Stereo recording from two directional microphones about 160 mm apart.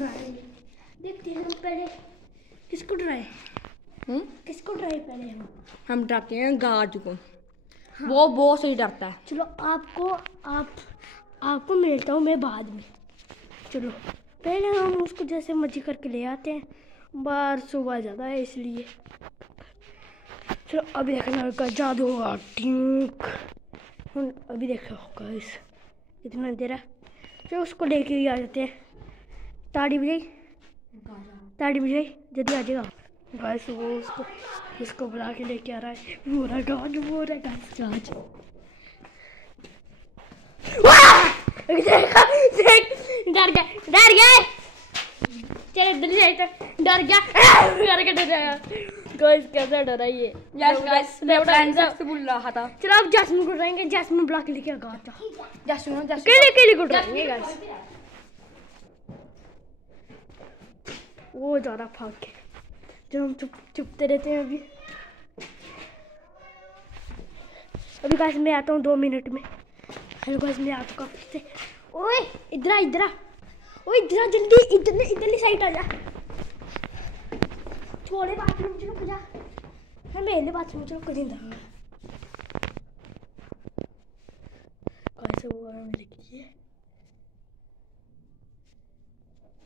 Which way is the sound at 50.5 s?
5° left (ahead or behind).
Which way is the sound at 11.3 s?
45° left (ahead or behind).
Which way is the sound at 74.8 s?
65° left (ahead or behind).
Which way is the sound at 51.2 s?
20° left (ahead or behind).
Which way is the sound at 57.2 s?
20° left (ahead or behind).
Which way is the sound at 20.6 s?
5° left (ahead or behind).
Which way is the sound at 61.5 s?
15° left (ahead or behind).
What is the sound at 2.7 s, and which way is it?
Speech, 65° left (ahead or behind).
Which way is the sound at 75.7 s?
20° left (ahead or behind).